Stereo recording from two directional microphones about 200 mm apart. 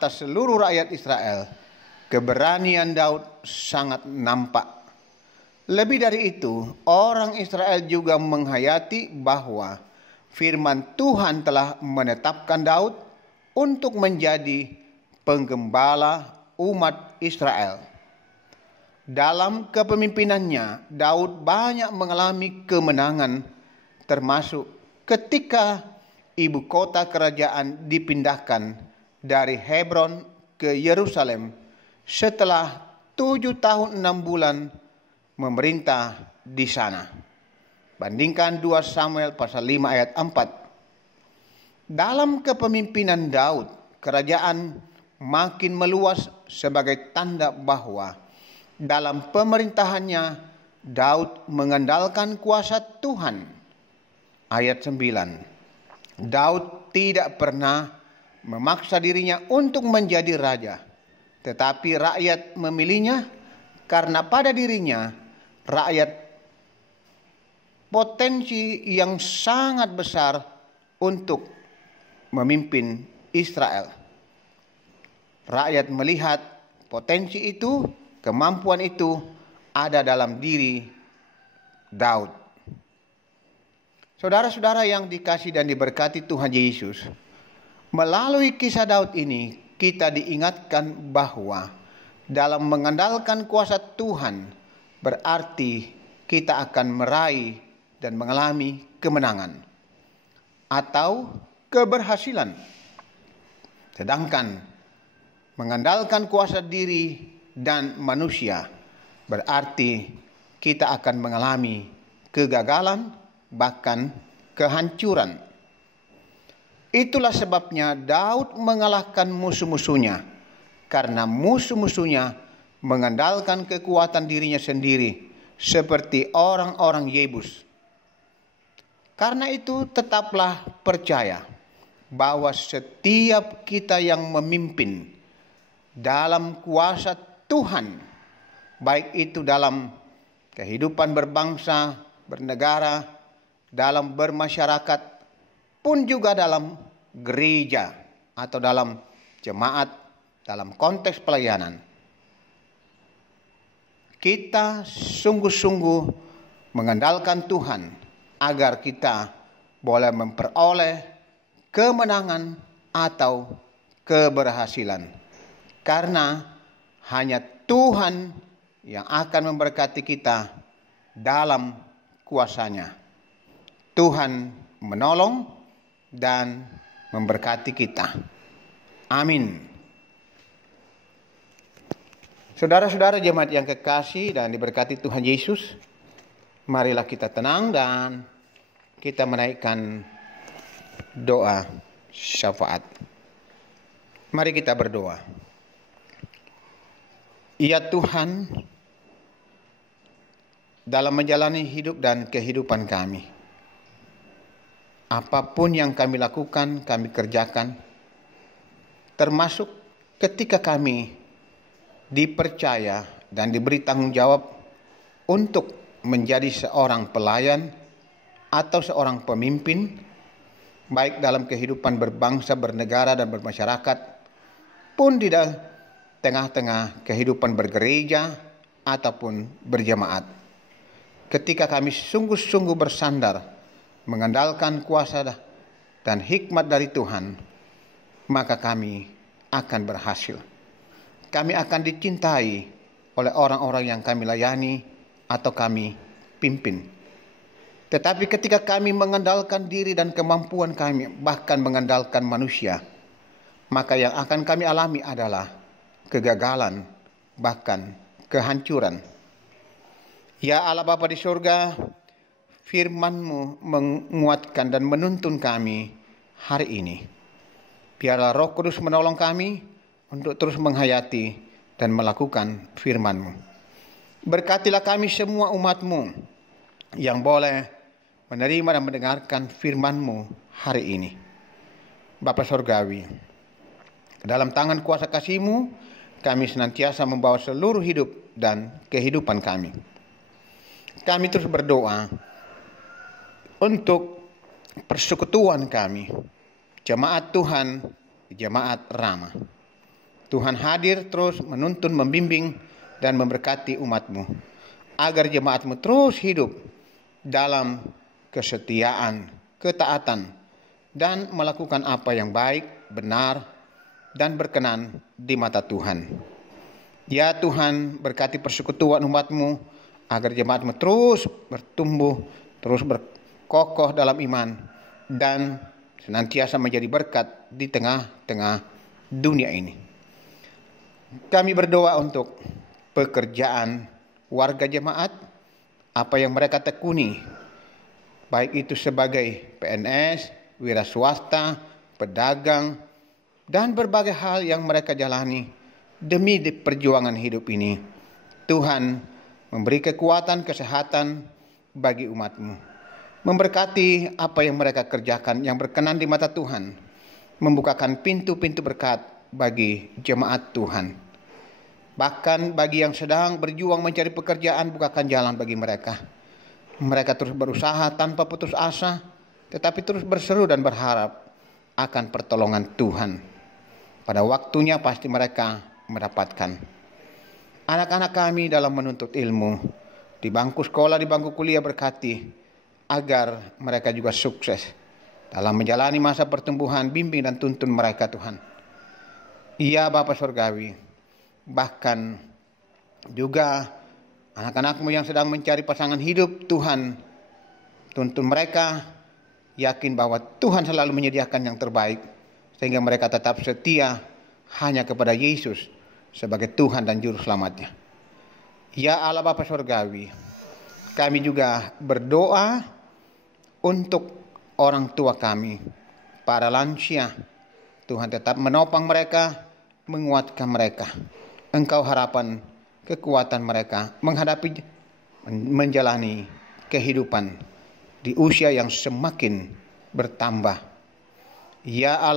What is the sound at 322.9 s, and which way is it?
A man's voice, 25° left (ahead or behind).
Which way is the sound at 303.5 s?
45° left (ahead or behind).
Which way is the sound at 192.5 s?
35° left (ahead or behind).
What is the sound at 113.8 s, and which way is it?
A man's voice, 20° left (ahead or behind).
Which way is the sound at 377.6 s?
20° left (ahead or behind).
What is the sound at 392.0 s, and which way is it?
A man's voice, 30° left (ahead or behind).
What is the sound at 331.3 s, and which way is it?
A man's voice, 20° left (ahead or behind).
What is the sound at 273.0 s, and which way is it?
A man's voice, 30° left (ahead or behind).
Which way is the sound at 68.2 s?
20° left (ahead or behind).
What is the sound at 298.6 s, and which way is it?
A man's voice, 45° left (ahead or behind).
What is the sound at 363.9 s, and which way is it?
A man's voice, 25° left (ahead or behind).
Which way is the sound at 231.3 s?
20° left (ahead or behind).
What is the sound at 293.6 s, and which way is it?
A man's voice, 35° left (ahead or behind).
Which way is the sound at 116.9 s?
20° left (ahead or behind).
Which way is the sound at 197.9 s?
30° left (ahead or behind).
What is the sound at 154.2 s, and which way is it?
A man's voice, 15° left (ahead or behind).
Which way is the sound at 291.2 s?
40° left (ahead or behind).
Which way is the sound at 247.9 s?
15° left (ahead or behind).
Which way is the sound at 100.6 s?
15° left (ahead or behind).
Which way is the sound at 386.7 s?
20° left (ahead or behind).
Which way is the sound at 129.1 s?
20° left (ahead or behind).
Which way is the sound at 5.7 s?
20° left (ahead or behind).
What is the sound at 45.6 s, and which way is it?
A man's voice, 20° left (ahead or behind).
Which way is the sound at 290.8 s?
30° left (ahead or behind).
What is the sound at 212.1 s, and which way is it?
A man's voice, 20° left (ahead or behind).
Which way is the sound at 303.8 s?
25° left (ahead or behind).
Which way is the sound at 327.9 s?
45° left (ahead or behind).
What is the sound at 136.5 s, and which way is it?
A man's voice, 20° left (ahead or behind).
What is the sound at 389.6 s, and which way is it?
A man's voice, 20° left (ahead or behind).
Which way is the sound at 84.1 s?
20° left (ahead or behind).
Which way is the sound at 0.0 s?
20° left (ahead or behind).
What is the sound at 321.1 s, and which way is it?
A man's voice, 50° left (ahead or behind).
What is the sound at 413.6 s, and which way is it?
A man's voice, 25° left (ahead or behind).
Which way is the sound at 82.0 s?
10° left (ahead or behind).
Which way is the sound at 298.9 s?
30° left (ahead or behind).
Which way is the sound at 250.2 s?
20° left (ahead or behind).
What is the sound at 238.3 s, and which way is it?
A man's voice, 15° left (ahead or behind).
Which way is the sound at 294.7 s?
50° left (ahead or behind).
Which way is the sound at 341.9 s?
20° left (ahead or behind).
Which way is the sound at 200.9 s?
20° left (ahead or behind).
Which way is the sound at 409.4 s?
20° left (ahead or behind).